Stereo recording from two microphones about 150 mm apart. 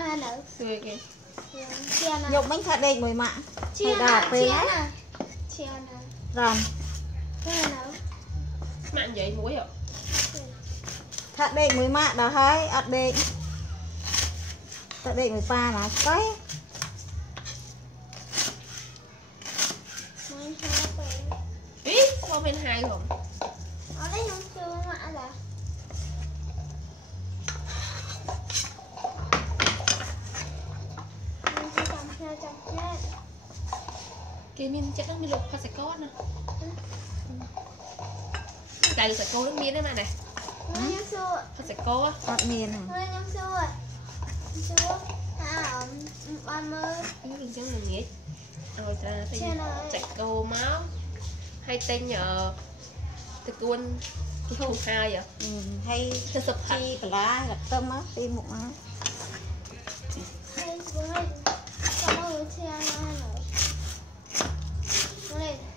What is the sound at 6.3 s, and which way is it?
Speech, 15° left (ahead or behind).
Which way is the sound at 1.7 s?
10° left (ahead or behind).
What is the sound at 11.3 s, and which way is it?
Speech, 15° left (ahead or behind).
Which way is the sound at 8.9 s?
50° right (ahead or behind).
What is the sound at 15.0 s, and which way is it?
Speech, 15° left (ahead or behind).